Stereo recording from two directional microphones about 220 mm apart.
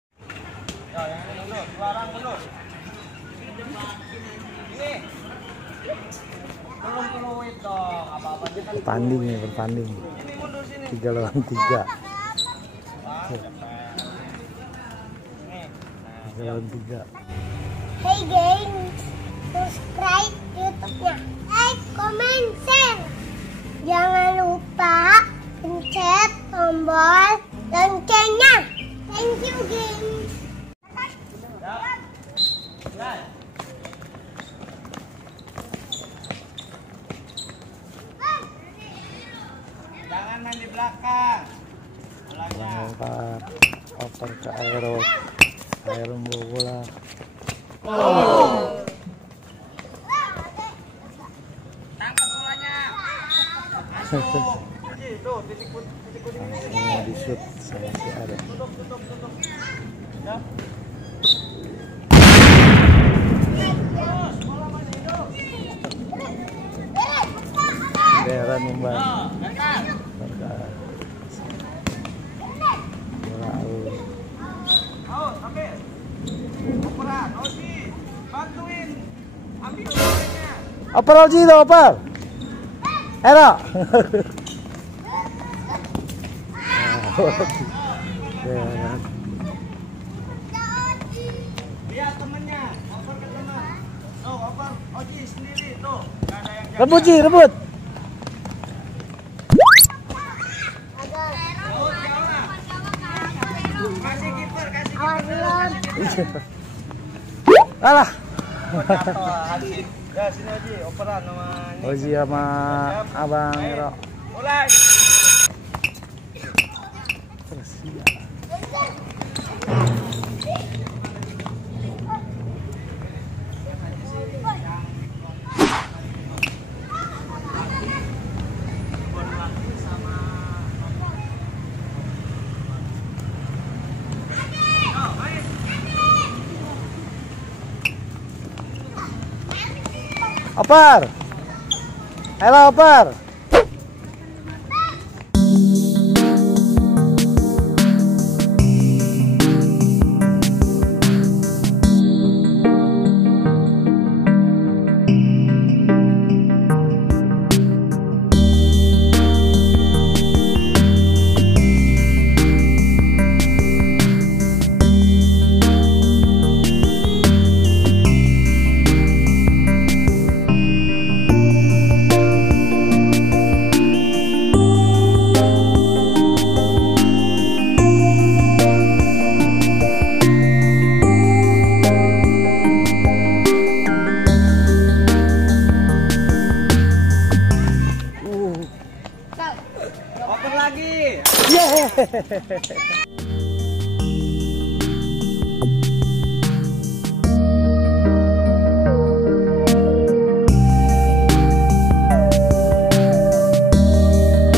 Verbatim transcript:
Ya, yang ini mundur, larang mundur. Ini. Belum peluit dong, apa-apa aja kan. Tanding nih, bertanding. Ini mundur sini. Tiga lawan tiga. Tiga lawan tiga. Hey geng, subscribe YouTube-nya, like, comment, share. Jangan lupa pencet tombol loncengnya. Thank you geng. Jangan main di belakang. Lompat, oper ke Aero. Aero membawa bola. Oh. Tangkap bolanya. Masuk. Tuh, titik titik kuning ini. Di shoot sama si Aero. Tutup, tutup, tutup. Ya. Deran memban. Bola out. Out, ambil. Operan, Oji. Bantuin. Ambil bolanya. Oper Oji itu, oper. Ero. Lihat temennya, oper ke teman. Tuh, oper Oji sendiri tuh. Enggak ada yang jaga. Rebut Ji, rebut. Kasih kiper, kasih kiper. Alah. Ya sini Oji, operan sama Oji sama Abang Ero. Mulai. Terus ya. Oper. Halo oper. Oper lagi. Yeah.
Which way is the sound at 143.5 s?
Centre (ahead or behind).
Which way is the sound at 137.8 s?
Centre (ahead or behind).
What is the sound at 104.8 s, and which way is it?
Chop, 5° right (ahead or behind).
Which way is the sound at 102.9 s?
5° right (ahead or behind).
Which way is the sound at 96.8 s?
10° left (ahead or behind).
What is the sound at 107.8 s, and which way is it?
Speech, 15° left (ahead or behind).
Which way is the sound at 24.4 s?
5° right (ahead or behind).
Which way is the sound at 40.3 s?
30° right (ahead or behind).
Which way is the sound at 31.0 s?
10° left (ahead or behind).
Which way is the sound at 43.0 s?
15° left (ahead or behind).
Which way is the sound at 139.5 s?
30° right (ahead or behind).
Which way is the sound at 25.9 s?
5° right (ahead or behind).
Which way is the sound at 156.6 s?
Centre (ahead or behind).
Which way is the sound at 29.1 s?
20° right (ahead or behind).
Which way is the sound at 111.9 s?
15° left (ahead or behind).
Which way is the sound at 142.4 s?
15° left (ahead or behind).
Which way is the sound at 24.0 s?
20° right (ahead or behind).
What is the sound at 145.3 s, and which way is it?
Music, centre (ahead or behind).